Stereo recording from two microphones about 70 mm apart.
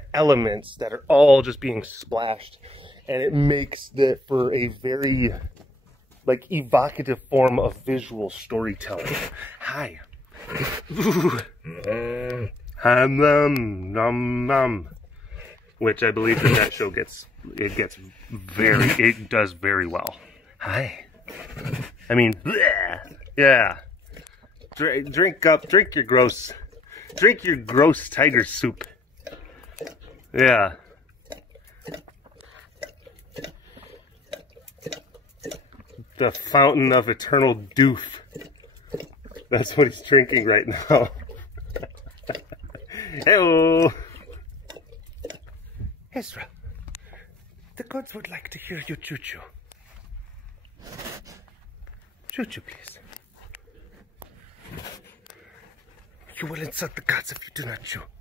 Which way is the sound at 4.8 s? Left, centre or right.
Right.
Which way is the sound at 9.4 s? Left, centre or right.
Right.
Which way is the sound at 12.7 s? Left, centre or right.
Centre.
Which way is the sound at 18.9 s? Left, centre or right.
Centre.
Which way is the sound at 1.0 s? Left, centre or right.
Centre.